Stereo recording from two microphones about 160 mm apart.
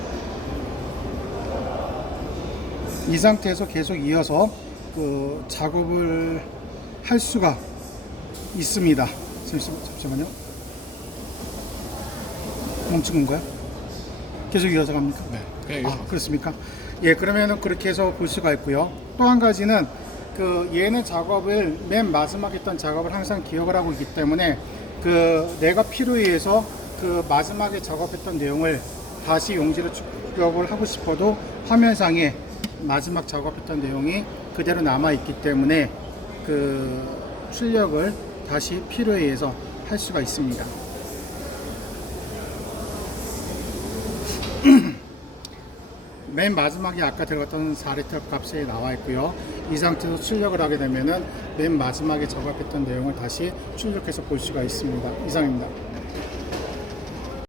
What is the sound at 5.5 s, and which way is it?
Speech, 75° left (ahead or behind).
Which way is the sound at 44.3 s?
70° left (ahead or behind).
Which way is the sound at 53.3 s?
65° left (ahead or behind).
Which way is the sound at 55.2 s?
65° left (ahead or behind).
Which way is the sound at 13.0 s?
75° left (ahead or behind).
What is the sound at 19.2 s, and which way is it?
A man's voice, 70° left (ahead or behind).